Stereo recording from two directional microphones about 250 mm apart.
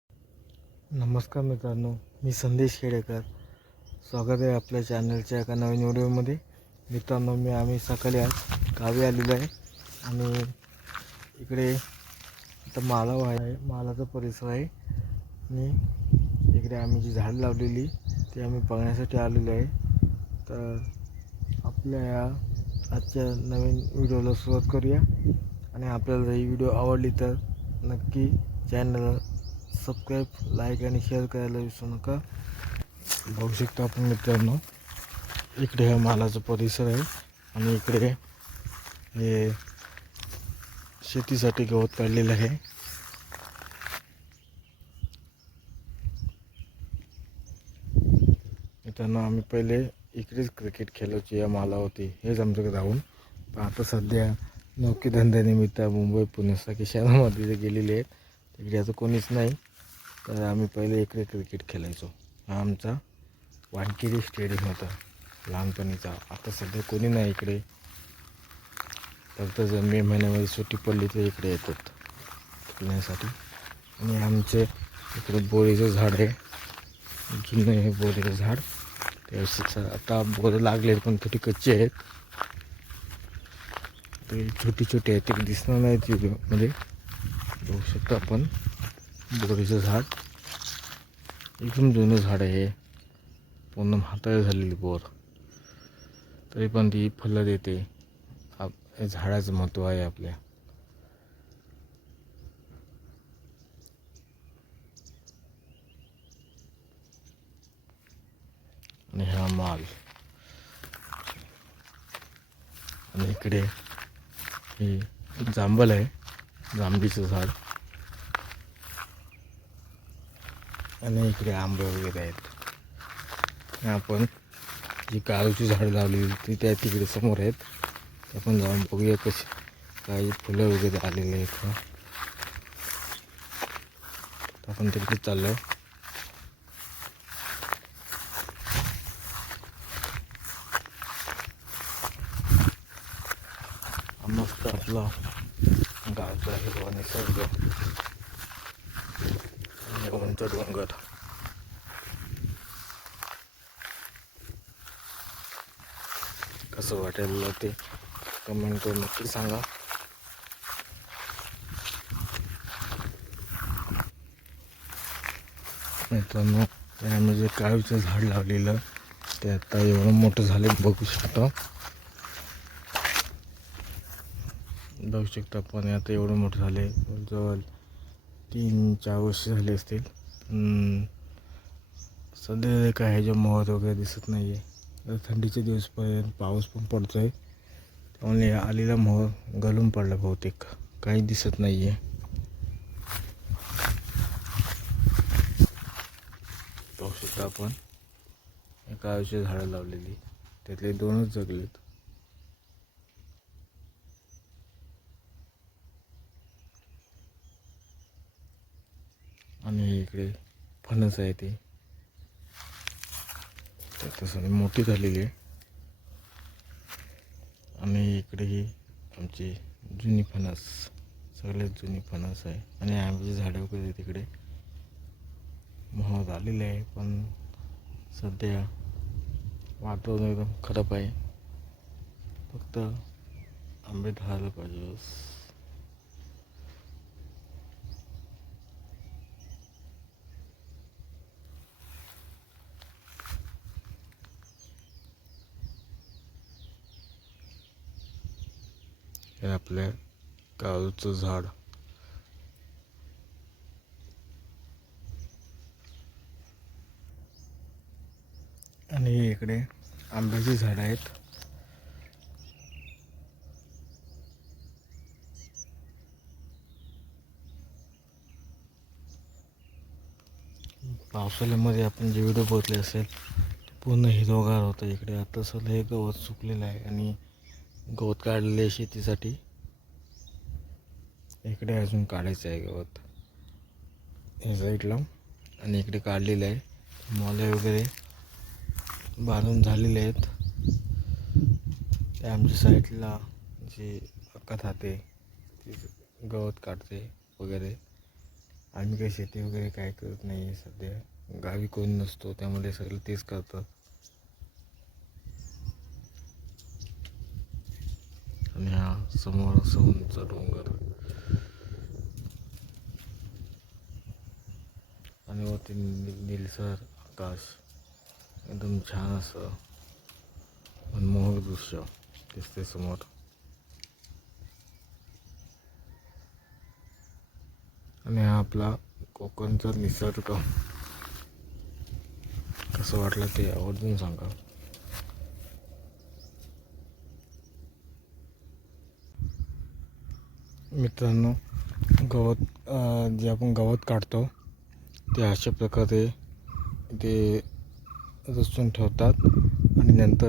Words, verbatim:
नमस्कार मित्रांनो, मी संदेश खेडेकर. स्वागत आहे आपल्या चॅनलच्या एका नवीन व्हिडिओमध्ये. मित्रांनो, मी आम्ही सकाळी आज गावी आलेलो आहे आणि इकडे आता मालाव आहे, मालाचा परिसर आहे आणि इकडे आम्ही जी झाडं लावलेली ती आम्ही बघण्यासाठी आलेलो आहे. तर आपल्या या आजच्या नवीन व्हिडिओला सुरुवात करूया आणि आपल्याला ही व्हिडिओ आवडली तर नक्की चॅनलला सबस्क्राईब, लाईक आणि शेअर करायला विसरू नका. बघू शकता आपण मित्रांनो, इकडे हा मालाचा परिसर आहे आणि इकडे हे शेतीसाठी गवत काढलेलं आहे. मित्रांनो, आम्ही पहिले इकडेच क्रिकेट खेळायची या माला होती, हेच आमच्याकडे राहून. पण आता सध्या नोकरीधंद्यानिमित्त मुंबई पुण्यासारख्या शहरामध्ये गेलेले आहेत, तिकडे आता कोणीच नाही. तर आम्ही पहिले इकडे क्रिकेट खेळायचो. हा आमचा वानखेडे स्टेडियम होता लहानपणीचा. आता सध्या कोणी नाही इकडे, फक्त जर मे महिन्यामध्ये सुट्टी पडली तर इकडे येतात खेळण्यासाठी. आणि आमचे इकडे बोरीचं झाड आहे, जुनं हे बोरीचं झाड. ते आता बोरं लागले पण थोडी कच्चे आहेत, ते छोटी छोटी आहेत, ते दिसणार नाही व्हिडिओमध्ये. बघू शकतो आपण बोरीचं झाड, एकदम जुनं झाड आहे, पूर्ण म्हातारी झालेली बोर, तरी पण ती फुलं देते. आप झाडाचं महत्त्व आहे आपल्या. आणि हा माल, आणि इकडे हे जांभळ आहे, जांभळीचं झाड. आणि इकडे आंबे वगैरे आहेत. आपण जी काळूची झाडं लावलेली ती त्या तिकडे समोर आहेत, आपण जाऊन बघूया कशी काही फुलं वगैरे आलेले आहेत. आपण तिकडे चाललो आहे. मस्त आपला गावचा हिरवा निसर्ग, उंच डोंगर. कसं वाटायला ते कमेंट करून नक्की सांगा. मित्रांनो, आम्ही जे काळूचं झाड लावलेलं ते आता एवढं मोठं झाले बघू शकता. बघू शकता पण आता एवढं मोठं झाले, जवळ तीन चार वर्ष झाले असतील. सध्या काय ह्याच्या मोहर वगैरे दिसत नाही आहे. थंडीचे दिवसपर्यंत पाऊस पण पडतो आहे, त्यामुळे आलेला मोह गळून पडला बहुतेक, काही दिसत नाही आहे. पाहू शकता आपण एका आळूची झाडं लावलेली, त्यातले दोनच जगलेत. आणि इकडे फणस आहे ते तसं मोठी झालेली आहे. आणि इकडे ही आमची जुनी फणस, सगळ्यात जुनी फणस आहे. आणि आंब्याची झाडं वगैरे तिकडे मोह झालेले आहे, पण सध्या वातावरण एकदम खराब आहे. फक्त आंबे ढळायला पाहिजे. हे आपल्या काळूचं झाड, आणि इकडे आंब्याची झाडं आहेत. पावसाळ्यामध्ये आपण जे व्हिडिओ बघितले असेल पूर्ण हिरवगार होतं इकडे. आता सध्या हे गवत सुकलेलं आहे आणि गवत काढलेले शेतीसाठी. इकडे अजून काढायचं आहे गवत या साईडला, आणि इकडे काढलेलं आहे. मोले वगैरे बांधून झालेले आहेत. त्या आमच्या साईडला जी अक्का राहते ती गवत काढते वगैरे. आम्ही काही शेती वगैरे काय करत नाही आहे सध्या, गावी कोणी नसतो त्यामुळे सगळं तेच करतात. आणि हा समोर समोरचा डोंगर, आणि वरती निळसर आकाश, एकदम छान असं मनमोहक दृश्य दिसते समोर. आणि हा आपला कोकणचा निसर्ग कसं वाटलं ते आवर्जून सांगा. मित्रांनो, गवत जे आपण गवत काढतो ते अशा प्रकारे ते रचून ठेवतात आणि नंतर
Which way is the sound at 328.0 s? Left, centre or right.
Centre.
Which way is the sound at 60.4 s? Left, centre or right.
Centre.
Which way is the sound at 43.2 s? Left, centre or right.
Centre.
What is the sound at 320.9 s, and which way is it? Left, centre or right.
Speech, centre.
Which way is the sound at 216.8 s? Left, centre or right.
Centre.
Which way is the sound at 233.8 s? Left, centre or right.
Centre.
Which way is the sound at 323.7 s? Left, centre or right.
Left.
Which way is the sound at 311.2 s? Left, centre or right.
Centre.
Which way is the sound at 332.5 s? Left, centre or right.
Centre.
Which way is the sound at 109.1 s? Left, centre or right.
Centre.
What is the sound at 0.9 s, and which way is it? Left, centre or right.
Speech, centre.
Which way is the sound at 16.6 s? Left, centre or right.
Centre.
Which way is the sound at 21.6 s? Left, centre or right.
Centre.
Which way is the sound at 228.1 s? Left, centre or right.
Centre.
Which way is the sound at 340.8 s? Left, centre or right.
Centre.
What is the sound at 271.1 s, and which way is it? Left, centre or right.
Speech, centre.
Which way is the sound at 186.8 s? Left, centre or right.
Left.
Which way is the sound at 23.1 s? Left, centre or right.
Centre.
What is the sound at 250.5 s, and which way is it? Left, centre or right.
Speech, centre.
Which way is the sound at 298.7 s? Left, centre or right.
Centre.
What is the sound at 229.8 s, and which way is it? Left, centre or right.
Speech, centre.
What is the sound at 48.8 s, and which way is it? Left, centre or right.
Speech, centre.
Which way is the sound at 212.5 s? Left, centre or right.
Centre.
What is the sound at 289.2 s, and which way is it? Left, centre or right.
Speech, centre.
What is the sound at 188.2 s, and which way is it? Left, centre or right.
Speech, centre.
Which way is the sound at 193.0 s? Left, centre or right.
Centre.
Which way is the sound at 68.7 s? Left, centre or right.
Centre.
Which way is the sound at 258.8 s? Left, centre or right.
Centre.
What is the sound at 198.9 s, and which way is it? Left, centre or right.
Speech, centre.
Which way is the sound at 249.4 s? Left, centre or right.
Centre.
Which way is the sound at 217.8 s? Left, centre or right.
Centre.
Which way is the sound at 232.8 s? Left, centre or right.
Centre.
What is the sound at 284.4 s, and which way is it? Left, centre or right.
Speech, left.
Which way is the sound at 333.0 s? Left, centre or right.
Centre.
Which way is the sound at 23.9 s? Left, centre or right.
Centre.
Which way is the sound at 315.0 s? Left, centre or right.
Centre.